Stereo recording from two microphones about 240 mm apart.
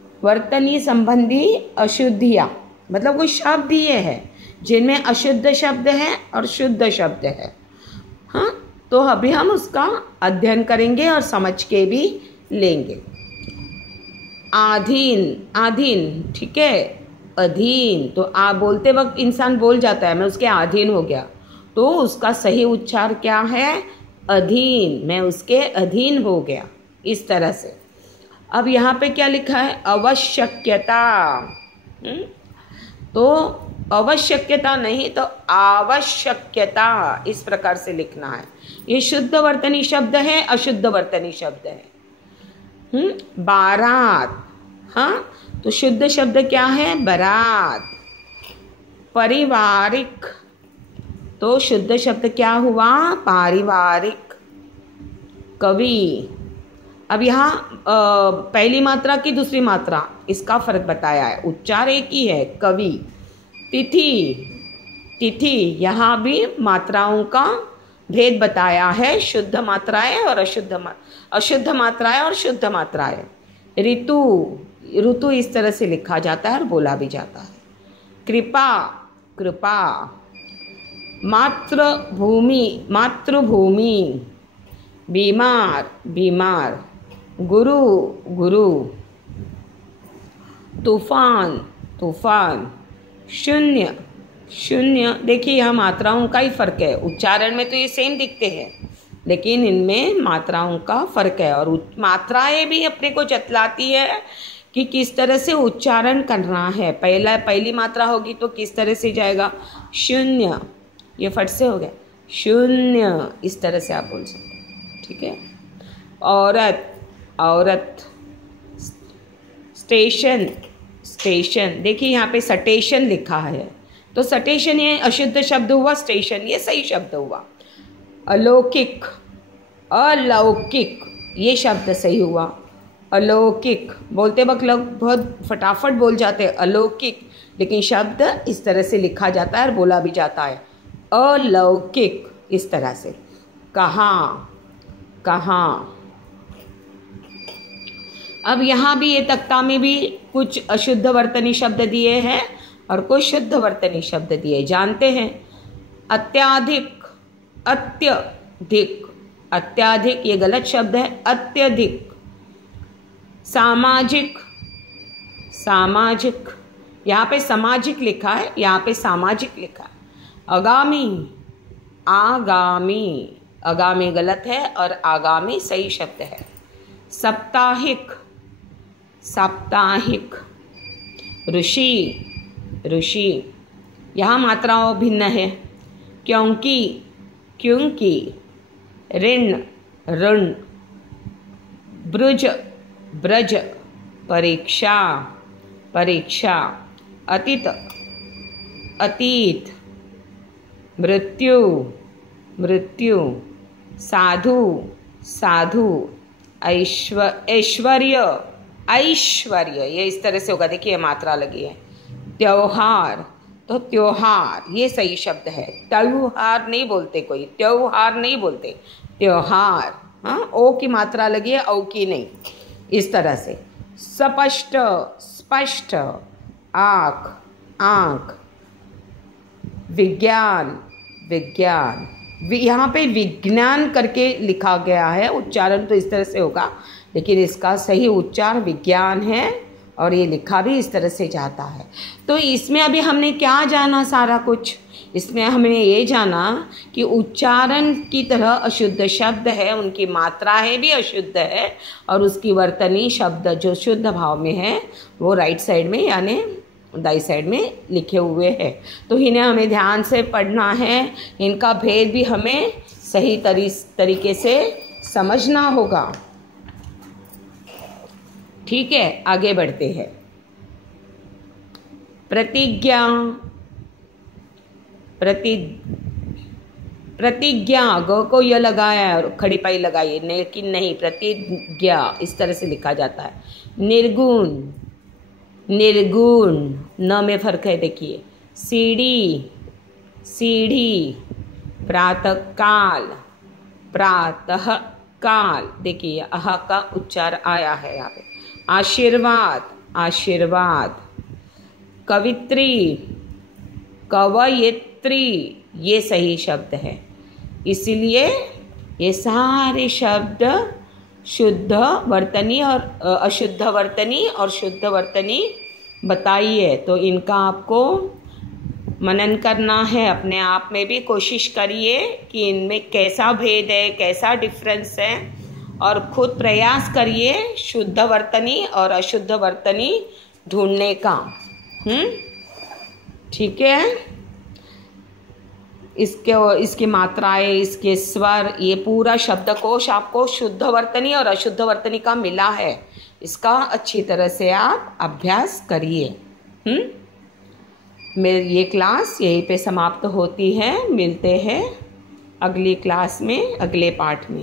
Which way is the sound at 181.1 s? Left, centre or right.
Left.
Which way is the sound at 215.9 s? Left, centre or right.
Left.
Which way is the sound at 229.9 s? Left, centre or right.
Centre.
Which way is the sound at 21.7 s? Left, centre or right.
Centre.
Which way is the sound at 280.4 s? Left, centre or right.
Centre.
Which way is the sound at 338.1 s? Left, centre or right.
Left.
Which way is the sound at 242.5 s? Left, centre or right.
Centre.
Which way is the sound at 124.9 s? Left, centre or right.
Left.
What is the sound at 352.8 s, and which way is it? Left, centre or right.
A woman's voice, left.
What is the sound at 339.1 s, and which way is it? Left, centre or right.
A woman's voice, left.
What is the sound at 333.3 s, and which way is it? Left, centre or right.
A woman's voice, left.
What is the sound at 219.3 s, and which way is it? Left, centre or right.
A woman's voice, left.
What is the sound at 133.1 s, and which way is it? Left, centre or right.
A man's voice, centre.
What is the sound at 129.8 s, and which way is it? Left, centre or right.
A man's voice, left.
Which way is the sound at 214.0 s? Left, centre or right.
Left.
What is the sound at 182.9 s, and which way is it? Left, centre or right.
Speech, left.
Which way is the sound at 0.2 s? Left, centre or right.
Centre.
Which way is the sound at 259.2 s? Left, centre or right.
Centre.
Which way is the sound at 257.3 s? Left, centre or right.
Centre.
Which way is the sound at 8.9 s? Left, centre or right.
Centre.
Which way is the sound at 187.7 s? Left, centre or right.
Left.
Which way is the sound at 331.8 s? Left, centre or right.
Centre.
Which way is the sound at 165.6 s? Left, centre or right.
Left.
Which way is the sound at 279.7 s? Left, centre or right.
Centre.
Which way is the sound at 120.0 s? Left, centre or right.
Left.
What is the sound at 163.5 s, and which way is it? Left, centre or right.
Speech, left.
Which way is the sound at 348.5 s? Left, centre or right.
Left.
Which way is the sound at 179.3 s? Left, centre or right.
Left.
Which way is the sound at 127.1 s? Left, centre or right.
Left.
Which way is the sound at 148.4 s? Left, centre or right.
Centre.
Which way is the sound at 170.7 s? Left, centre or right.
Left.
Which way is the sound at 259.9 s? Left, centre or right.
Centre.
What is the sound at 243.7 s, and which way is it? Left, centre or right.
A woman's voice, centre.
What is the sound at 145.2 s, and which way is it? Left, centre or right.
Speech, centre.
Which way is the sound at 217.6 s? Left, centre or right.
Left.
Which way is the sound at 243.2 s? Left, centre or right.
Centre.